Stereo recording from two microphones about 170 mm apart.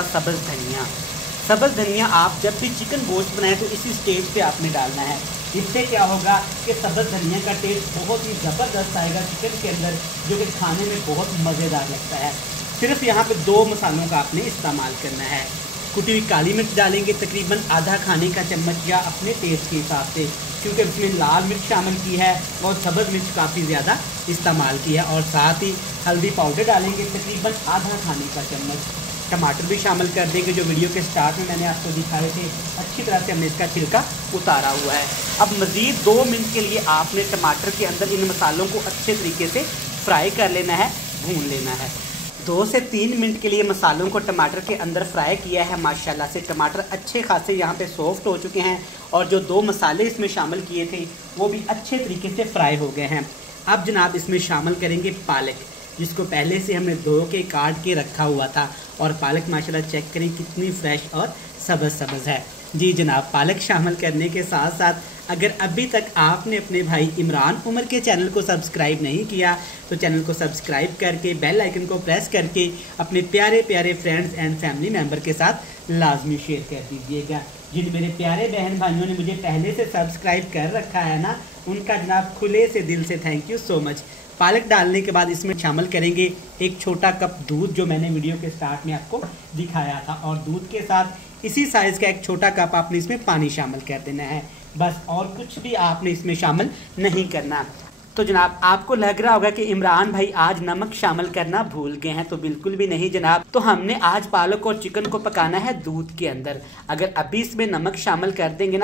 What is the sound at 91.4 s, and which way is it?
Speech, 50° left (ahead or behind).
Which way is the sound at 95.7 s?
50° left (ahead or behind).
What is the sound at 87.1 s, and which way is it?
Speech, 50° left (ahead or behind).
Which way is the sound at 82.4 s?
55° left (ahead or behind).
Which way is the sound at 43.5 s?
20° left (ahead or behind).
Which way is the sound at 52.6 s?
45° left (ahead or behind).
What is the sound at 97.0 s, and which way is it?
A woman's voice, 20° left (ahead or behind).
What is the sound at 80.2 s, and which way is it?
Speech, 50° left (ahead or behind).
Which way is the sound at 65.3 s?
55° left (ahead or behind).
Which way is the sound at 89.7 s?
35° left (ahead or behind).